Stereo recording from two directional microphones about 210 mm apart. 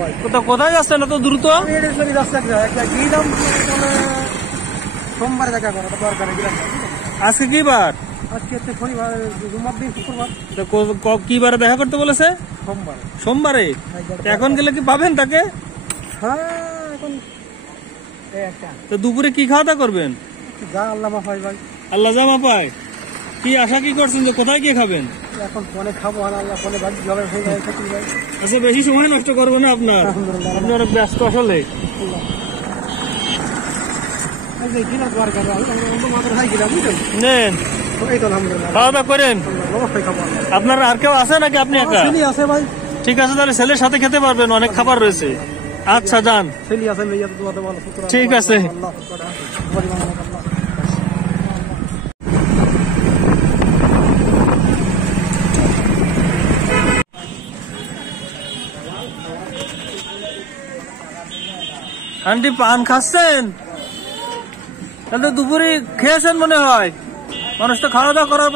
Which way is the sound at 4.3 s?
55° left (ahead or behind).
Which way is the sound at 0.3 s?
10° left (ahead or behind).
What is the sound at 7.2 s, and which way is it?
Speech, 20° left (ahead or behind).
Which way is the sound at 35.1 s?
45° left (ahead or behind).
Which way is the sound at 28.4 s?
45° left (ahead or behind).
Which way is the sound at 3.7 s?
55° left (ahead or behind).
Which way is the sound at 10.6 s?
25° left (ahead or behind).